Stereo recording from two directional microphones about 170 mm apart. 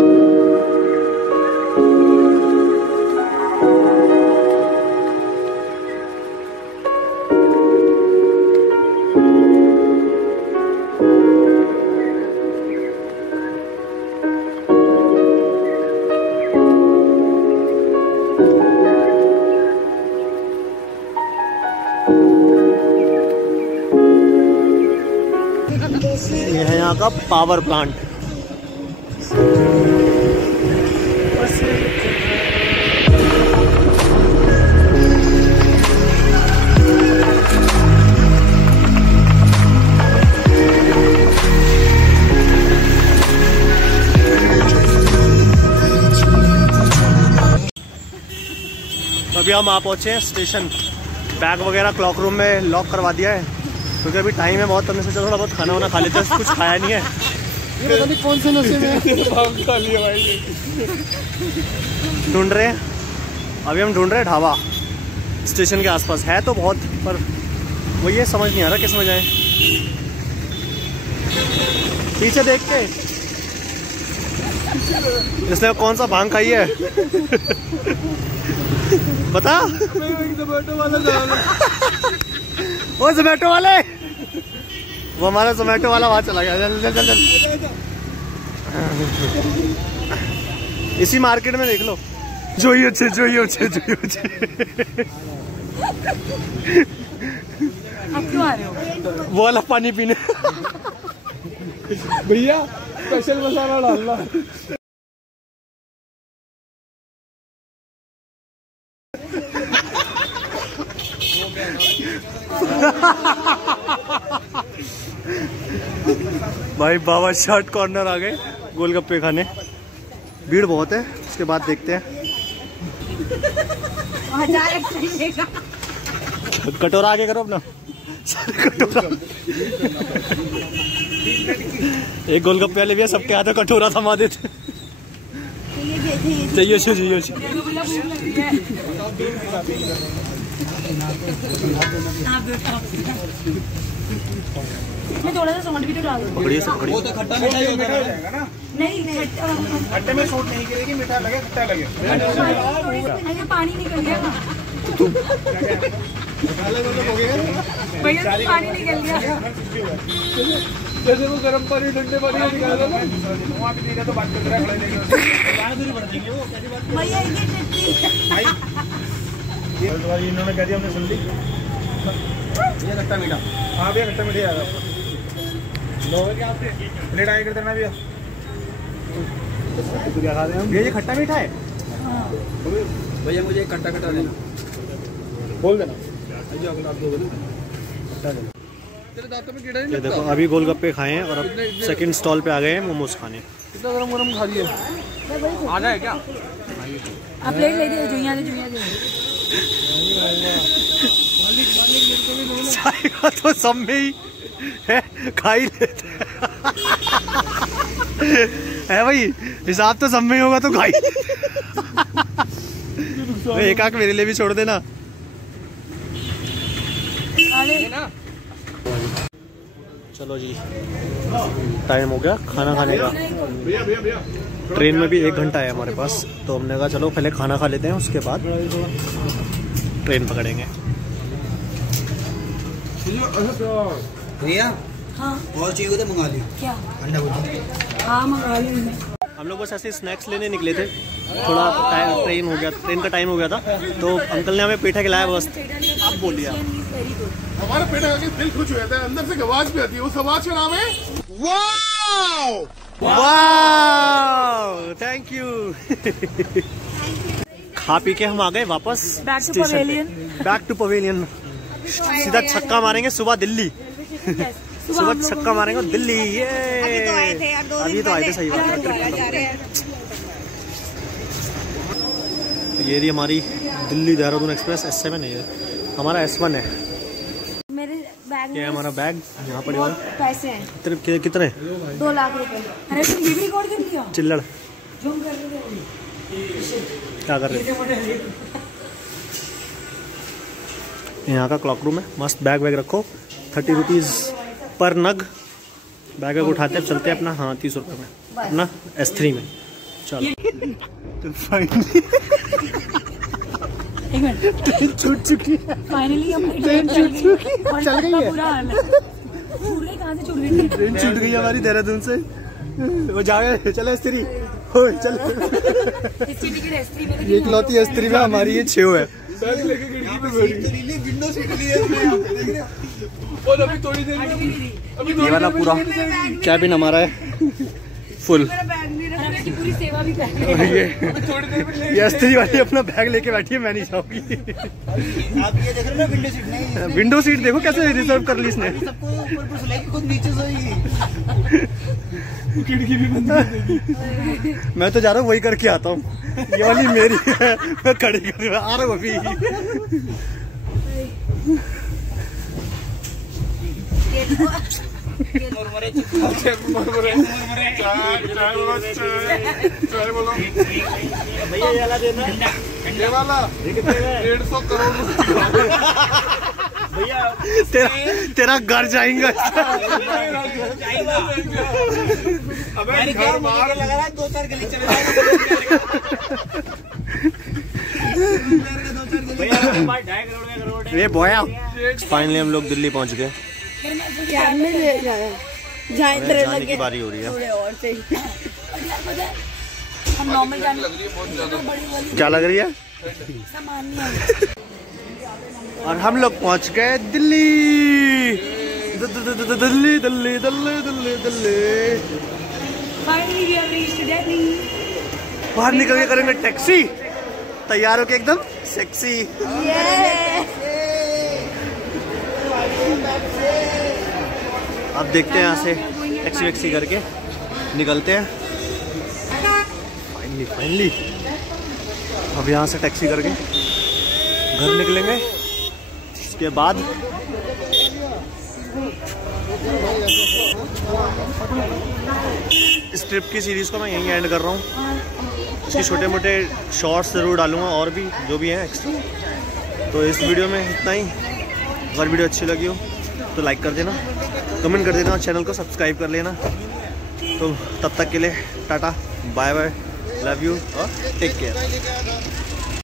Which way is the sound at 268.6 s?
55° left (ahead or behind).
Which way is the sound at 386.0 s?
40° right (ahead or behind).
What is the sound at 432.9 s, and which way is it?
Speech, centre (ahead or behind).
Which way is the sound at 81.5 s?
5° left (ahead or behind).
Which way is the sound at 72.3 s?
25° left (ahead or behind).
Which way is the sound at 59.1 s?
55° left (ahead or behind).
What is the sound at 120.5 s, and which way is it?
A man's voice, 20° left (ahead or behind).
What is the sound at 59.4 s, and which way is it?
Speech, 35° left (ahead or behind).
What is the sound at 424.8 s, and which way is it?
Speech, 5° right (ahead or behind).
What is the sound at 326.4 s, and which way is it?
Speech, 30° left (ahead or behind).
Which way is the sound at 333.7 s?
10° left (ahead or behind).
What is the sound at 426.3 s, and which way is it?
Speech, 25° left (ahead or behind).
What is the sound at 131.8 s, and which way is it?
A man's voice, 35° left (ahead or behind).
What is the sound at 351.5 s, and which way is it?
Speech, 30° left (ahead or behind).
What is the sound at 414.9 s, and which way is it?
Speech, 25° left (ahead or behind).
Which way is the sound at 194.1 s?
5° right (ahead or behind).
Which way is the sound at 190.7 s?
5° right (ahead or behind).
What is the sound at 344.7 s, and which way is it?
Speech, 25° left (ahead or behind).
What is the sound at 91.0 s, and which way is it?
A man's voice, 25° left (ahead or behind).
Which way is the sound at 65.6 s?
5° right (ahead or behind).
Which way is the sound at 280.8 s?
30° left (ahead or behind).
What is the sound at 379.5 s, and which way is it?
Speech, 30° left (ahead or behind).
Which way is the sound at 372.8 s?
55° left (ahead or behind).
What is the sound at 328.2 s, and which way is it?
A man's voice, centre (ahead or behind).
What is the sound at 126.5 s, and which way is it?
A man's voice, 40° left (ahead or behind).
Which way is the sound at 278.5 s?
10° left (ahead or behind).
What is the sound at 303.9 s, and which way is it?
Speech, 35° right (ahead or behind).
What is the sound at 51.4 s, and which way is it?
Speech, 5° left (ahead or behind).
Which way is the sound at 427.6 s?
90° left.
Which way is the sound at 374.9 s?
10° left (ahead or behind).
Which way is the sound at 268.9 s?
45° left (ahead or behind).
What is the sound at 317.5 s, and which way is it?
Speech, 20° right (ahead or behind).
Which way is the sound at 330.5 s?
5° left (ahead or behind).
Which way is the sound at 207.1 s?
5° left (ahead or behind).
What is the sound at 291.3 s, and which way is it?
Speech, 20° left (ahead or behind).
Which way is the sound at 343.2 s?
15° left (ahead or behind).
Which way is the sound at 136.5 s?
35° left (ahead or behind).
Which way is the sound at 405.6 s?
15° left (ahead or behind).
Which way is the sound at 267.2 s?
40° left (ahead or behind).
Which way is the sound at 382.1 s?
15° right (ahead or behind).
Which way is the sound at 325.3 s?
15° left (ahead or behind).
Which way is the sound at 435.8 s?
5° left (ahead or behind).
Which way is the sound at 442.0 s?
5° left (ahead or behind).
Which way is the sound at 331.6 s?
15° left (ahead or behind).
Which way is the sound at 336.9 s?
10° left (ahead or behind).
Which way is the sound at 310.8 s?
25° right (ahead or behind).